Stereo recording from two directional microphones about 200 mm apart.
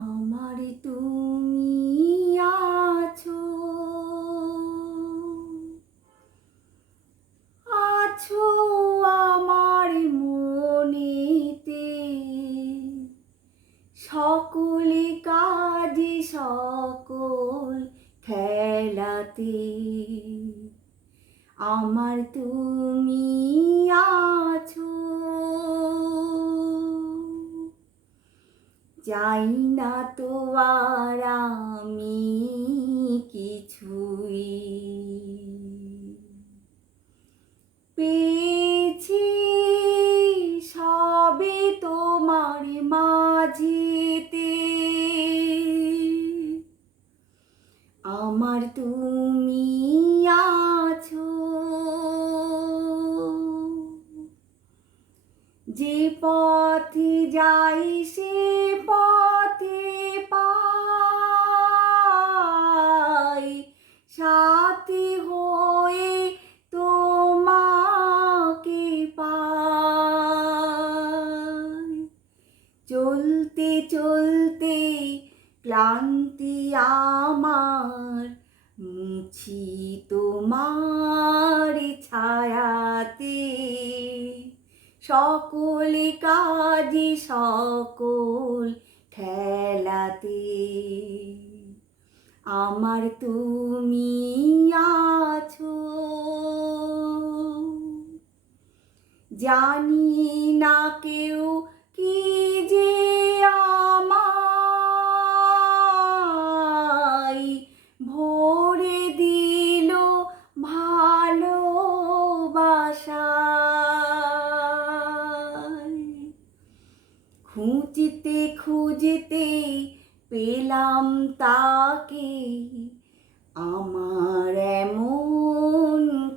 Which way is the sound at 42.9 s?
15° right (ahead or behind).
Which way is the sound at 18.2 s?
15° right (ahead or behind).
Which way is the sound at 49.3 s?
15° right (ahead or behind).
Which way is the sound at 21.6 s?
15° right (ahead or behind).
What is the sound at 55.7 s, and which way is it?
Female singing, 15° right (ahead or behind).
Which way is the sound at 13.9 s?
15° right (ahead or behind).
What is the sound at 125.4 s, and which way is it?
Music, 15° right (ahead or behind).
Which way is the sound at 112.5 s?
15° right (ahead or behind).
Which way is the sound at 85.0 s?
15° right (ahead or behind).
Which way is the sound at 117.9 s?
15° right (ahead or behind).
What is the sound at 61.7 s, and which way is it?
Humming, 15° right (ahead or behind).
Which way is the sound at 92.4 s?
15° right (ahead or behind).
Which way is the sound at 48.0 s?
15° right (ahead or behind).